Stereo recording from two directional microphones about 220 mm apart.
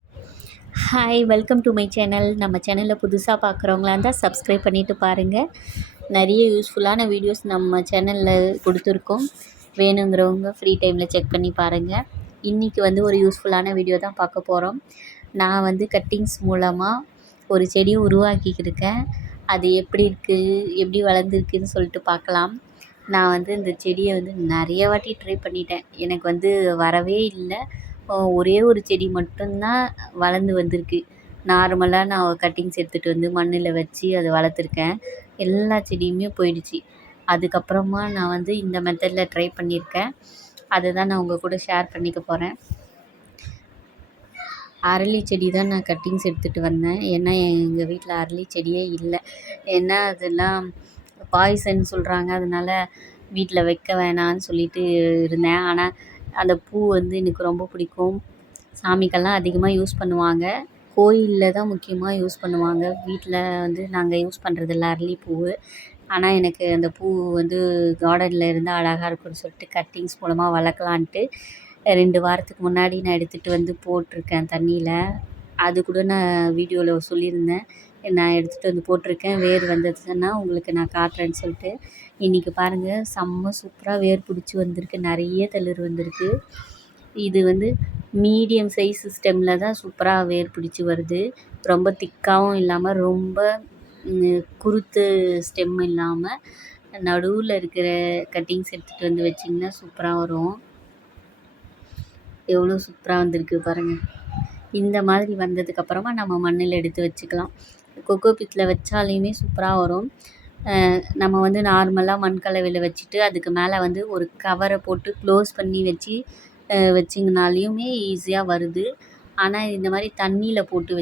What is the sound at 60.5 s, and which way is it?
Speech, 10° right (ahead or behind).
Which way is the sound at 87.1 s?
5° right (ahead or behind).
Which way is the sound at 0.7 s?
25° right (ahead or behind).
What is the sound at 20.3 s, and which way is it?
A woman's voice, 20° right (ahead or behind).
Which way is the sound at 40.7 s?
10° right (ahead or behind).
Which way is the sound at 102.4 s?
5° right (ahead or behind).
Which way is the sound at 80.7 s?
10° right (ahead or behind).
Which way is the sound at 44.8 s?
15° right (ahead or behind).